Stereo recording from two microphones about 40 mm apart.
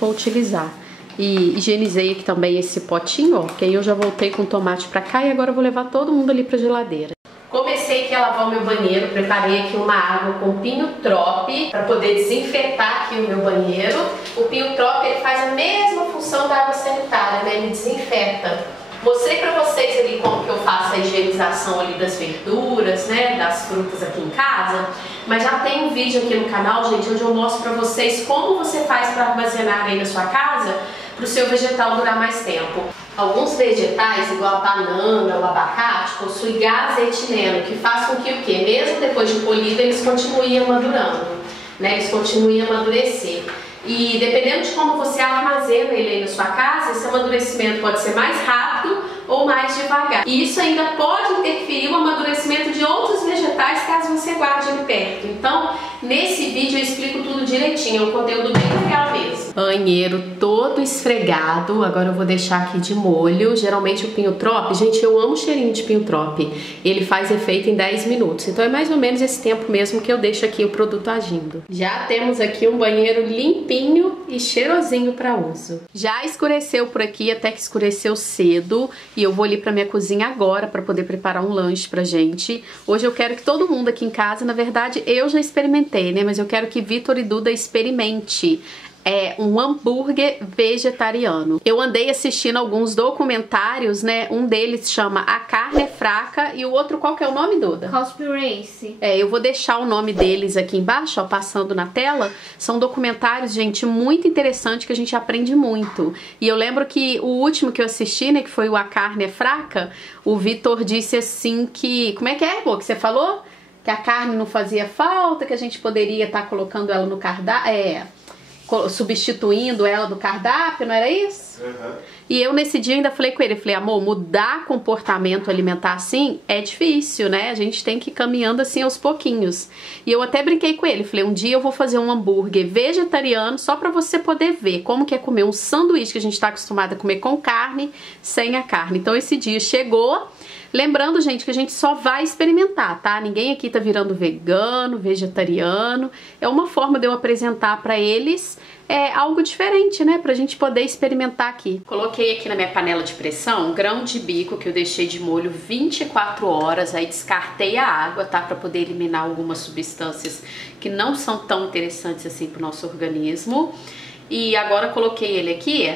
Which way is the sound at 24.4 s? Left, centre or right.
Centre.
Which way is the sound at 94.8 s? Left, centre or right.
Right.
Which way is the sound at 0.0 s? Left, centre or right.
Right.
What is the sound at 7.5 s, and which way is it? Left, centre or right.
A woman's voice, centre.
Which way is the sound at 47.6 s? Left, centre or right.
Centre.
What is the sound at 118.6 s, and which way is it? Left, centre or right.
Speech, right.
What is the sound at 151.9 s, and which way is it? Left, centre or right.
A woman's voice, centre.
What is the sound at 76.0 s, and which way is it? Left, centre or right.
Speech, centre.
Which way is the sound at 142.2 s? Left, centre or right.
Right.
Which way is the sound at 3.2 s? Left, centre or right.
Centre.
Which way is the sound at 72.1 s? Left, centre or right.
Centre.